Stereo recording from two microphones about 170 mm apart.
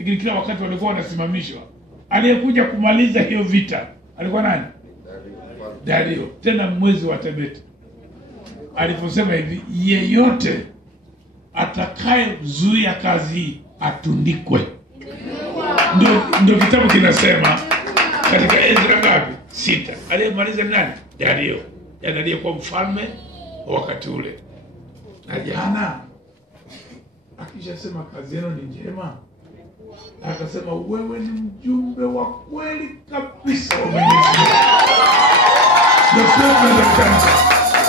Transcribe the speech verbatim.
Lakini kila wakati walikuwa wanasimamishwa. Aliyekuja kumaliza hiyo vita alikuwa nani? Dario. Tena mwezi wa Tebete. Aliposema hivi, yeyote atakaye zuia kazi hii atundikwe. Ndio ndio kitabu kinasema katika Ezra ngapi? Sita. Aliyemaliza nani? Dario. Yaani aliyekuwa mfalme wakati ule. Na jana akishasema kazi yenu ni njema, akasema wewe ni mjumbe wa kweli kabisa wa Mwenyezi Mungu.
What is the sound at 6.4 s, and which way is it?
A man's voice, 55° right (ahead or behind).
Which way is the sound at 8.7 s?
55° right (ahead or behind).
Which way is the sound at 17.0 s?
75° right (ahead or behind).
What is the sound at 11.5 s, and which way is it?
Speech, 55° right (ahead or behind).